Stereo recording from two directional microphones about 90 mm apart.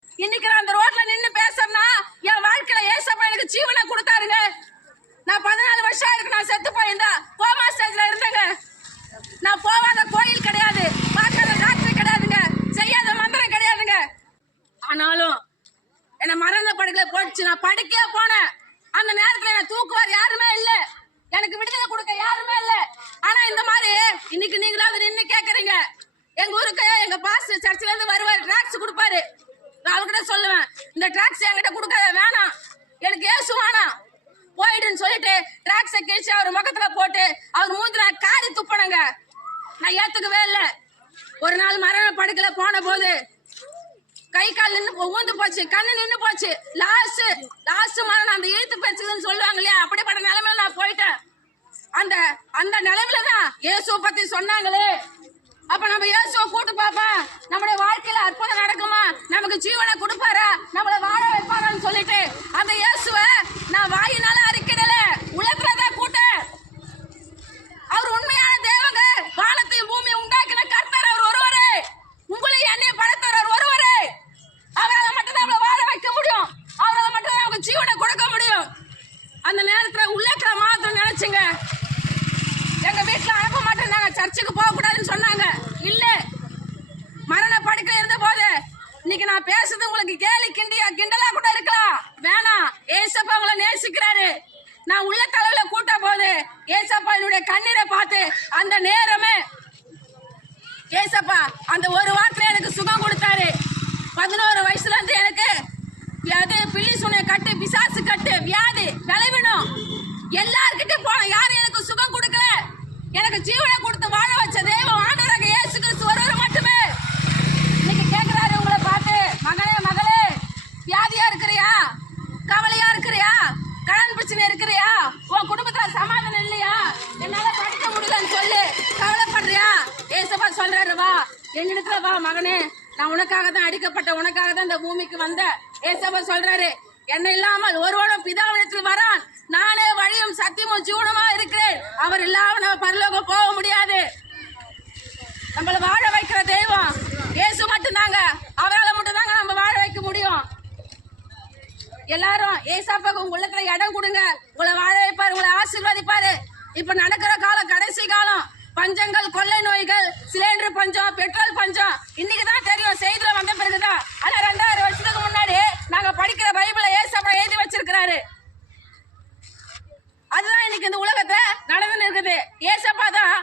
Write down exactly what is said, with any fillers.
இன்னைக்கு நான் அந்த ரோட்ல நின்னு பேசுறேன்னா என் வாழ்க்கையில ஏசப்பா எனக்கு ஜீவனை கொடுத்தாருங்க. நான் பதினாலு வருஷம் இருக்கு நான் செத்து போயிருந்தா கோமா ஸ்டேஜ்ல இருந்தேங்க. நான் போவாத கோயில் கிடையாது, பார்க்காத டாக்டர் கிடையாதுங்க, செய்யாத மந்திரம் கிடையாதுங்க. ஆனாலும் என்ன மரண படுக்கல போச்சு. நான் படுக்கே போனேன். அந்த நேரத்துல என்ன தூக்குவார் யாருமே இல்ல, எனக்கு விடுதலை கொடுக்க யாருமே இல்ல. ஆனா இந்த மாதிரி இன்னைக்கு நீங்களாவது நின்னு கேக்குறீங்க. எங்க ஊருக்கு எங்க பாஸ் சர்ச்சில இருந்து வருவாரு, டிராக்ஸ் கொடுப்பாரு. நான் அவர்கிட்ட சொல்லுவேன், இந்த டிராக்ஸ் என்கிட்ட கொடுக்காத, வேணாம், எனக்கு ஏசு வேணாம் போயிடுன்னு சொல்லிட்டு டிராக்ஸ கிழிச்சு அவர் முகத்துல போட்டு அவர் மூஞ்சில காரி துப்பனங்க. நான் ஏத்துக்கவே இல்லை. ஒரு நாள் மரண படுக்கல போன போது கை கால் நின்று ஊந்து போச்சு, கண்ணு நின்று போச்சு. லாஸ்ட் லாஸ்ட் மரணம் அந்த இழுத்து பேச்சுன்னு சொல்லுவாங்க இல்லையா, அப்படிப்பட்ட நிலைமையில நான் போயிட்டேன். அந்த அந்த நிலைமையிலதான் இயேசுவை பத்தி சொன்னாங்களே. அப்ப நம்ம இயேசுவை கூட்டு பாப்பா, நம்முடைய வாழ்க்கையில அற்புதம் நடக்குமா, நமக்கு ஜீவனை கொடுப்பாரா, நம்மள வாழ வைப்பாரான்னு சொல்லிட்டு அந்த இயேசுவை நான் வாயினால அறிக்கையிடல, உலகத்துலதான் கூட்டேன். அவர் உண்மையான தேவங்க, வானத்தையும் பூமியை உண்டாக்கின கர்த்தர் அவர் ஒருவரே, உங்களையும் என்னையும் படைத்தவர் அவர் ஒருவரே. அவரால் மட்டும் நம்மள வாழ வைக்க முடியும், அவரால் மட்டும் நமக்கு ஜீவனை கொடுக்க முடியும். அந்த நேரத்துல உள்ளத்துல மாத்திரம் நினைச்சுங்க, எங்க வீட்டுல அனுப்ப மாட்டேன், நாங்க சர்ச்சுக்கு போக கூடாதுன்னு சொன்னாங்க. இல்ல, மரண படுக்கை இருந்த போது இன்னைக்கு நான் பேசுறது உங்களுக்கு கேலி கிண்டியா கிண்டலா கூட இருக்கலாம், வேணாம். ஏசப்பா உங்களை நேசிக்கிறாரு. நான் உள்ள தலையில கூட்ட போது ஏசப்பா என்னுடைய கண்ணீரை பார்த்து அந்த நேரமே ஏசப்பா அந்த ஒரு வாரத்துல எனக்கு சுகம் கொடுத்தாரு. பதினோரு வயசுல இருந்து எனக்கு அது பில்லி சுனை கட்டு, பிசாசு கட்டு, வியாதி, விளைவிடும் எல்லார்கிட்ட போன யாரும் எனக்கு சுகம் கொடுக்கல. எனக்கு ஜீவனை கொடுத்து வாழ வச்ச தேவன் ஆண்டவராக இயேசு கிறிஸ்து ஒருவர் மட்டுமே. இன்னைக்கு கேட்கிறாரு உங்களை பார்த்து, மகனே மகளே, வியாதியா இருக்கிறியா, கவலையா இருக்கிறியா, கடன் பிரச்சனை இருக்கிறியா, உன் குடும்பத்துல சமாதானம் இல்லையா, என்னால படிக்க முடியலன்னு சொல்லி கவலைப்படுறியா, ஏசப்பா சொல்றாரு, வா என்னிடத்துல வா மகனே, நான் உனக்காக தான் அடிக்கப்பட்ட, உனக்காக தான் இந்த பூமிக்கு வந்த. ஏசப்பா சொல்றாரு, என்ன இல்லாமல் ஒருவனும் பிதாவிடத்தில் வரான், நானே வழியும் சத்தியமும் ஜீவனுமா இருக்கிறேன், அவர் இல்லாம நம்ம பரலோகம் போக முடியாது. நம்மள வாழ வைக்கிற தெய்வம் இயேசு மட்டும் தாங்க, அவரால் மட்டும் தாங்க நம்ம வாழ வைக்க முடியும். எல்லாரும் ஏசாப்பாக்கு உங்க உள்ளத்துல இடம் கொடுங்க, உங்களை வாழ வைப்பாரு, உங்களை ஆசீர்வதிப்பாரு. இப்ப நடக்கிற காலம் கடைசி காலம், பஞ்சங்கள், கொள்ளை நோய்கள், சிலிண்டர் பஞ்சம், பெட்ரோல் பஞ்சம், இன்னைக்குதான் தெரியும், செய்தியில வந்த பிறகுதான். ஆனா ரெண்டாயிரம் வருஷத்துக்கு முன்னாடி நாங்க படிக்கிற பைபிள ஏசாப்பா எழுதி வச்சிருக்கிறாரு. அதுதான் இன்னைக்கு இந்த உலகத்தை நடந்து இருக்குது. ஏசப்பா தான்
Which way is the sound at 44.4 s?
30° left (ahead or behind).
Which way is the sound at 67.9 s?
30° left (ahead or behind).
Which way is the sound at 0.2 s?
25° left (ahead or behind).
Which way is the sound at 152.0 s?
30° left (ahead or behind).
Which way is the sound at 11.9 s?
25° left (ahead or behind).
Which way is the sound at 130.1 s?
30° left (ahead or behind).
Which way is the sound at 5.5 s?
25° left (ahead or behind).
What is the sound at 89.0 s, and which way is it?
A woman's voice, 30° left (ahead or behind).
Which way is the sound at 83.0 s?
25° left (ahead or behind).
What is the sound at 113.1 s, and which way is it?
Vehicle, 25° left (ahead or behind).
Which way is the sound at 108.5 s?
20° left (ahead or behind).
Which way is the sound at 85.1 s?
25° left (ahead or behind).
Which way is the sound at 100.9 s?
20° left (ahead or behind).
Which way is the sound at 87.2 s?
25° left (ahead or behind).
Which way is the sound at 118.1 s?
25° left (ahead or behind).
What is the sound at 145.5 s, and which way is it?
A man's voice, 20° left (ahead or behind).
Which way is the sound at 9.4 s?
25° left (ahead or behind).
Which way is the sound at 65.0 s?
30° left (ahead or behind).